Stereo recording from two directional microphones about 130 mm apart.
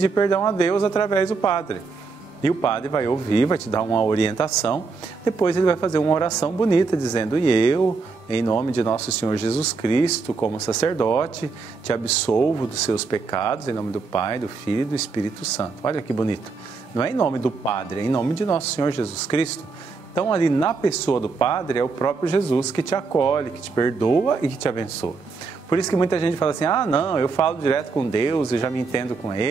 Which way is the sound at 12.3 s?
15° left (ahead or behind).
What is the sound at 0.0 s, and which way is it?
Speech, 30° left (ahead or behind).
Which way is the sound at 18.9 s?
40° left (ahead or behind).